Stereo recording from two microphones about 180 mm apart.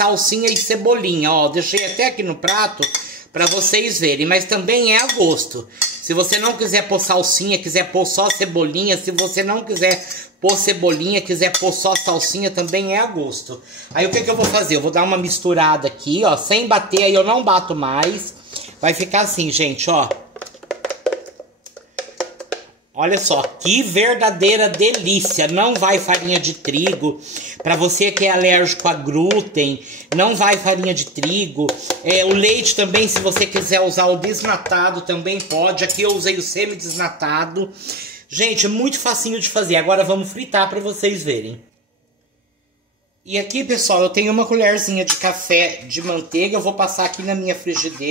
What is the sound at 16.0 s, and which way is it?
Speech, 25° right (ahead or behind).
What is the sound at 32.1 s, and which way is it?
Speech, 45° right (ahead or behind).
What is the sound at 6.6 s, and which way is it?
Speech, 55° right (ahead or behind).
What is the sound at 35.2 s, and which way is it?
Dishes, 60° right (ahead or behind).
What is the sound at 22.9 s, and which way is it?
Speech, 40° right (ahead or behind).